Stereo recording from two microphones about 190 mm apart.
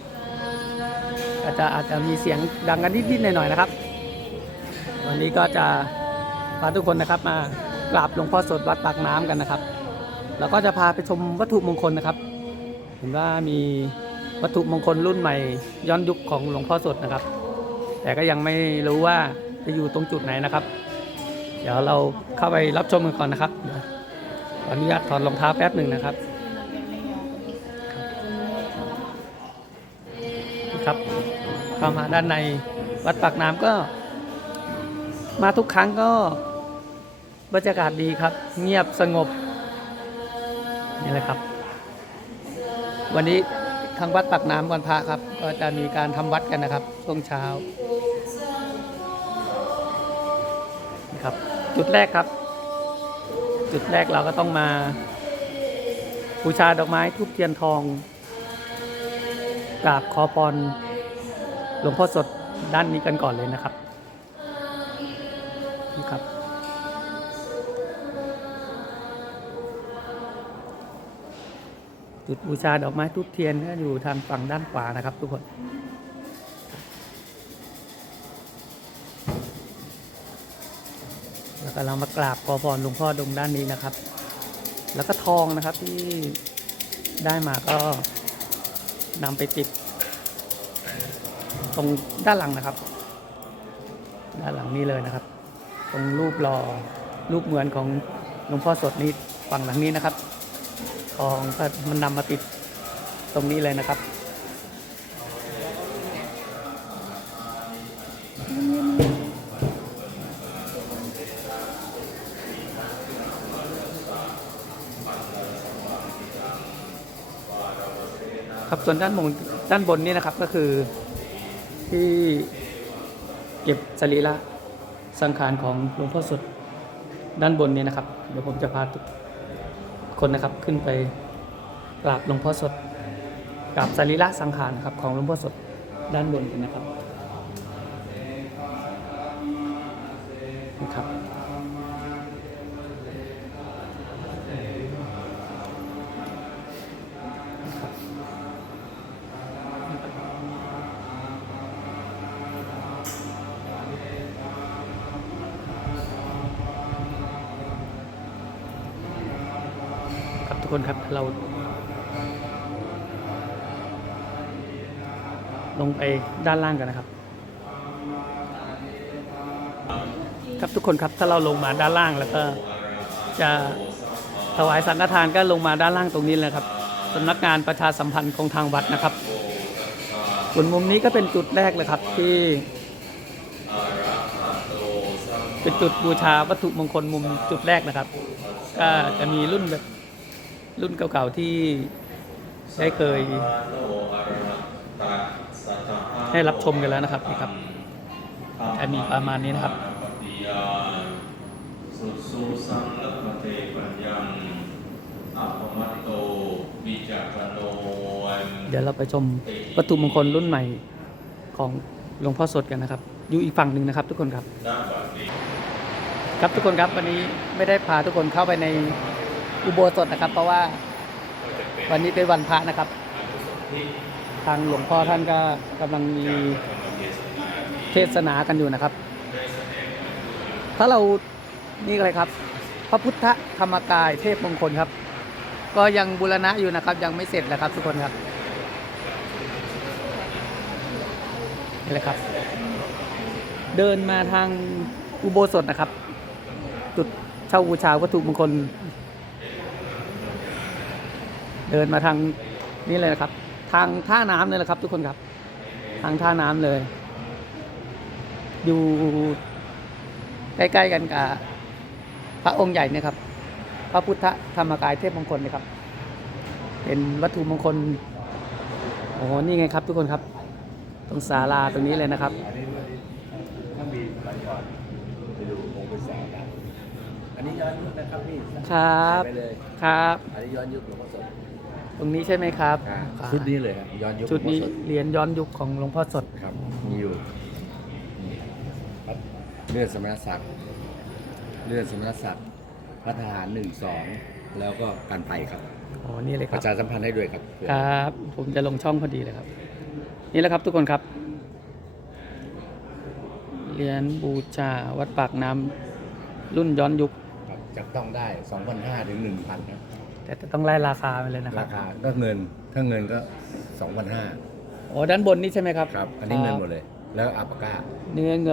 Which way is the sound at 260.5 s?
10° right (ahead or behind).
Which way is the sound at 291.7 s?
60° right (ahead or behind).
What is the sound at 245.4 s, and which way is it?
Speech, 10° right (ahead or behind).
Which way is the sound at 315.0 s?
Centre (ahead or behind).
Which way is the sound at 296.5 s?
55° right (ahead or behind).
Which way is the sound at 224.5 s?
20° right (ahead or behind).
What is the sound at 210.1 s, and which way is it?
Speech, 5° right (ahead or behind).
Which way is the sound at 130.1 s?
20° right (ahead or behind).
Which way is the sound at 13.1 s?
30° right (ahead or behind).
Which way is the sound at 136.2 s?
35° right (ahead or behind).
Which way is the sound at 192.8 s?
Centre (ahead or behind).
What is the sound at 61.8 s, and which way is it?
Speech, 15° right (ahead or behind).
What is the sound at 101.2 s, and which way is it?
Speech, 5° right (ahead or behind).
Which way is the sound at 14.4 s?
15° right (ahead or behind).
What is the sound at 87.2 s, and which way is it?
Speech, 15° right (ahead or behind).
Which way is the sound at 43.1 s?
5° right (ahead or behind).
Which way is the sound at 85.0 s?
15° right (ahead or behind).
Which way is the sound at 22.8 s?
Centre (ahead or behind).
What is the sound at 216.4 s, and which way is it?
A man's voice, 5° right (ahead or behind).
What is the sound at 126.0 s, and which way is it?
Speech, 40° right (ahead or behind).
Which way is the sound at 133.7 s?
15° right (ahead or behind).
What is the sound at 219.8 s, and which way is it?
Speech, 5° right (ahead or behind).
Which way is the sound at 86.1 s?
35° left (ahead or behind).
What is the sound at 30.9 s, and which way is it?
A man's voice, 10° right (ahead or behind).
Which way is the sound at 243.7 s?
30° right (ahead or behind).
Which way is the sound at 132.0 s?
25° right (ahead or behind).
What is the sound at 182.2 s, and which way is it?
Speech, 15° right (ahead or behind).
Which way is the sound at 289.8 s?
45° right (ahead or behind).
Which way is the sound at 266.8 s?
20° right (ahead or behind).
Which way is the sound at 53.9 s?
10° right (ahead or behind).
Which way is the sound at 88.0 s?
55° left (ahead or behind).